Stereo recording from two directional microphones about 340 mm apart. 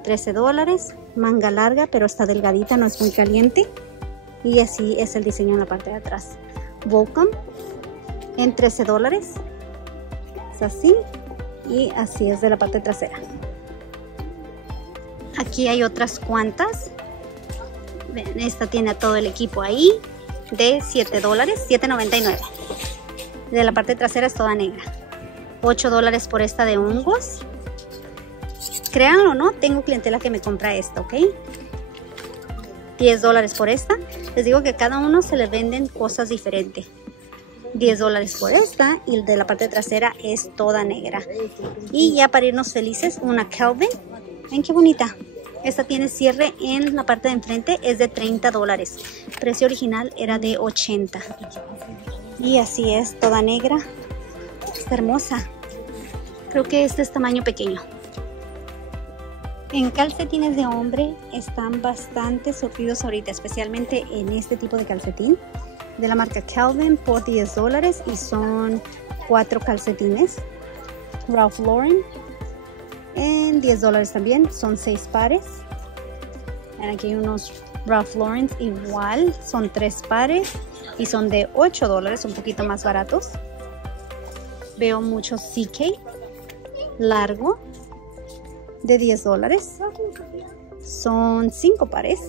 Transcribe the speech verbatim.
trece dólares, manga larga, pero está delgadita, no es muy caliente. Y así es el diseño en la parte de atrás. Volcom en trece dólares. Es así. Y así es de la parte trasera. Aquí hay otras cuantas. Ven, esta tiene todo el equipo ahí. De siete dólares, siete noventa y nueve. De la parte trasera es toda negra. ocho dólares por esta de hongos. Créanlo o no, tengo clientela que me compra esta, ¿ok? diez dólares por esta. Les digo que a cada uno se le venden cosas diferentes. diez dólares por esta y de la parte trasera es toda negra. Y ya para irnos felices, una Calvin. Ven qué bonita. Esta tiene cierre en la parte de enfrente, es de treinta dólares. Precio original era de ochenta. Y así es, toda negra. Está hermosa. Creo que este es tamaño pequeño. En calcetines de hombre están bastante surtidos ahorita, especialmente en este tipo de calcetín de la marca Calvin por diez dólares y son cuatro calcetines. Ralph Lauren en diez dólares también, son seis pares. Aquí hay unos Ralph Lauren igual, son tres pares y son de ocho dólares, un poquito más baratos. Veo mucho C K largo de diez dólares. Son cinco pares.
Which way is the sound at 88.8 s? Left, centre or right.
Centre.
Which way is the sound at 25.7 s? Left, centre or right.
Centre.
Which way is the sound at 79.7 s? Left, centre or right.
Centre.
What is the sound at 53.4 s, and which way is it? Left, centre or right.
Speech, centre.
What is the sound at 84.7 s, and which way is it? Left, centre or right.
Speech, centre.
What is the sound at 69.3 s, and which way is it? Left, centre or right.
A woman's voice, centre.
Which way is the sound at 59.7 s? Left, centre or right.
Centre.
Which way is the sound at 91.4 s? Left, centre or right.
Centre.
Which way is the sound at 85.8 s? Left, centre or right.
Centre.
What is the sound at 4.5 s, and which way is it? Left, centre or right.
A woman's voice, centre.